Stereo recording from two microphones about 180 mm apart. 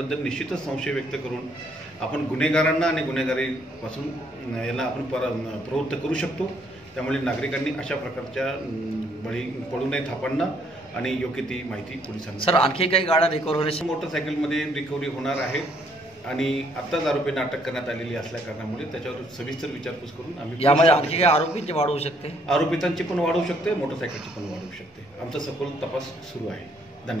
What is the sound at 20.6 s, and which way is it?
A man's voice, 35° left (ahead or behind).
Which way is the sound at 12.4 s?
30° left (ahead or behind).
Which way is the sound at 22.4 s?
Centre (ahead or behind).